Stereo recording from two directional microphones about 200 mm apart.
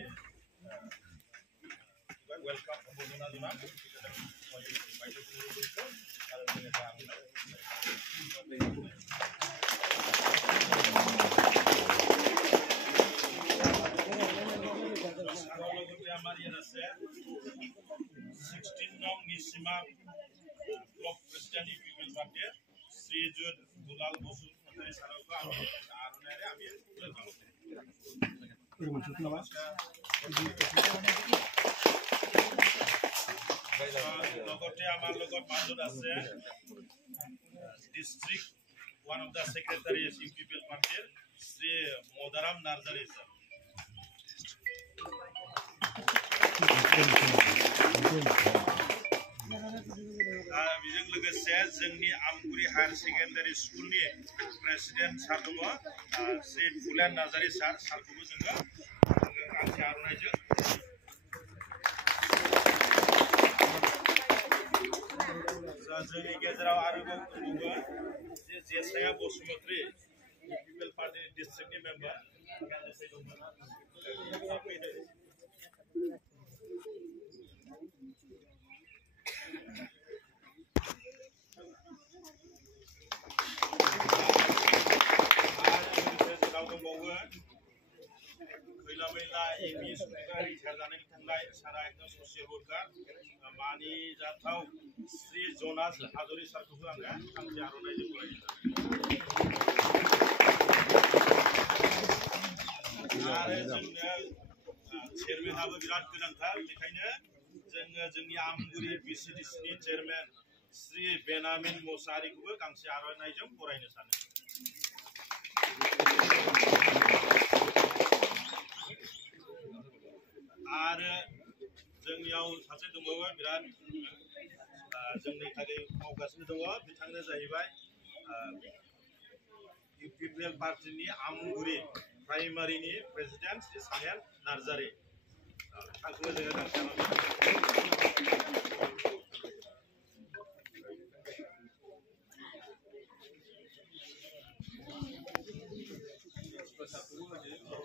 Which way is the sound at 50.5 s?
5° left (ahead or behind).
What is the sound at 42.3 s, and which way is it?
A man's voice, 5° left (ahead or behind).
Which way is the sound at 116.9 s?
30° right (ahead or behind).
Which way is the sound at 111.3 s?
5° right (ahead or behind).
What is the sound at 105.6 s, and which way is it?
Speech, centre (ahead or behind).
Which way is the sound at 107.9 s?
Centre (ahead or behind).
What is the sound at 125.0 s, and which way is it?
A man's voice, 10° right (ahead or behind).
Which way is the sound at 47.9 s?
30° right (ahead or behind).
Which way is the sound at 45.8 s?
5° right (ahead or behind).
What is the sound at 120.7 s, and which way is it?
Speech, 5° right (ahead or behind).